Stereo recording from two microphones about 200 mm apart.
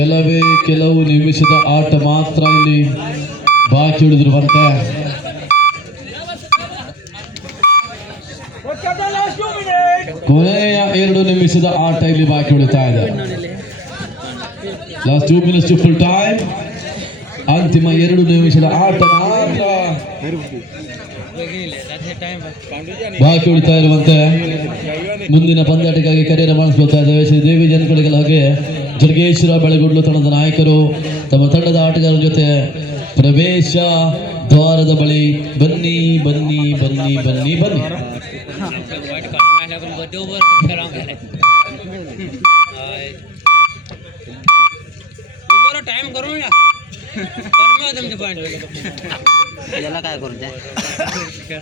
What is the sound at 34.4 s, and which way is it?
Mantra, 50° left (ahead or behind).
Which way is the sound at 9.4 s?
35° left (ahead or behind).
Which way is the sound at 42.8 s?
25° left (ahead or behind).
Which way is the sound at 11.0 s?
45° left (ahead or behind).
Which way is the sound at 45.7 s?
20° left (ahead or behind).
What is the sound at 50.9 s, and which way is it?
Speech, 20° right (ahead or behind).